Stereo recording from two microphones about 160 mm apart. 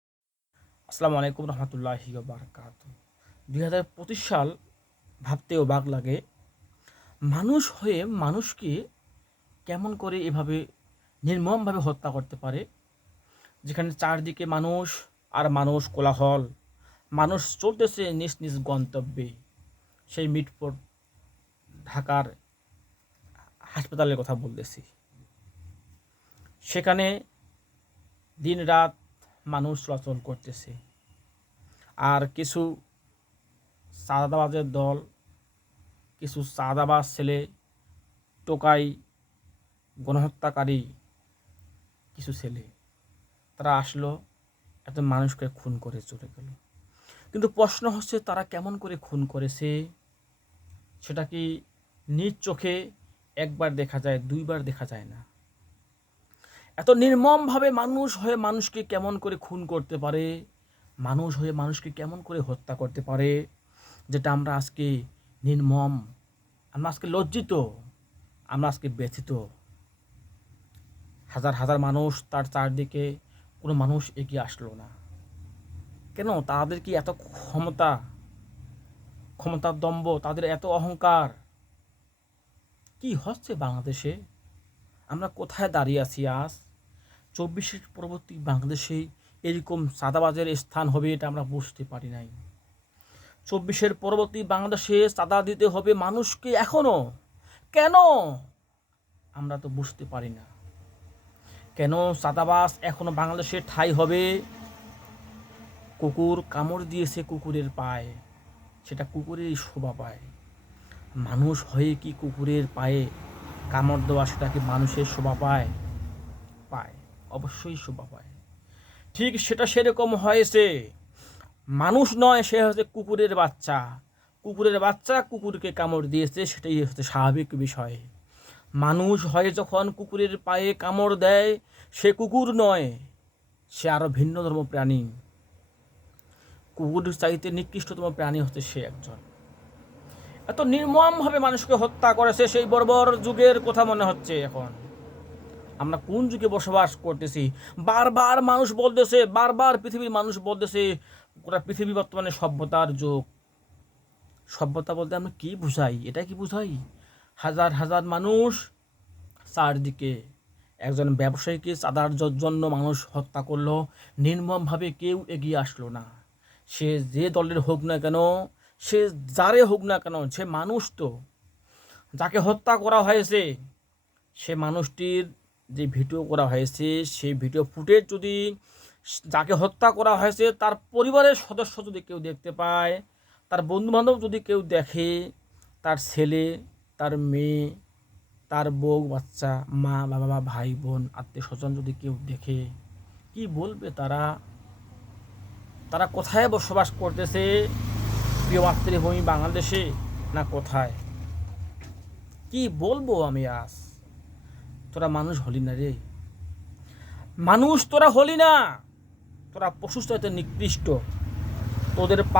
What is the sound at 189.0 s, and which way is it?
Speech, 15° left (ahead or behind).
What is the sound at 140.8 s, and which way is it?
Speech, centre (ahead or behind).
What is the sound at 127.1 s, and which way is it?
Speech, 10° left (ahead or behind).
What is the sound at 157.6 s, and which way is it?
Speech, 30° left (ahead or behind).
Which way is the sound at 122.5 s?
10° left (ahead or behind).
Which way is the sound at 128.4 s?
10° left (ahead or behind).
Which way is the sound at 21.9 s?
5° left (ahead or behind).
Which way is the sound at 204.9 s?
10° left (ahead or behind).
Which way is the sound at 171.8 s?
10° left (ahead or behind).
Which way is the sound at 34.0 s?
5° left (ahead or behind).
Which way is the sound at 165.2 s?
Centre (ahead or behind).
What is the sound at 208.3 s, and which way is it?
Speech, centre (ahead or behind).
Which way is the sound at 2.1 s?
25° left (ahead or behind).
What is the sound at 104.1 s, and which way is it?
Speech, centre (ahead or behind).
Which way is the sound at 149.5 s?
Centre (ahead or behind).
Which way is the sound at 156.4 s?
10° left (ahead or behind).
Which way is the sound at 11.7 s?
30° left (ahead or behind).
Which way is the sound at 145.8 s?
Centre (ahead or behind).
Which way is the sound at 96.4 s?
40° left (ahead or behind).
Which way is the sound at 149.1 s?
15° left (ahead or behind).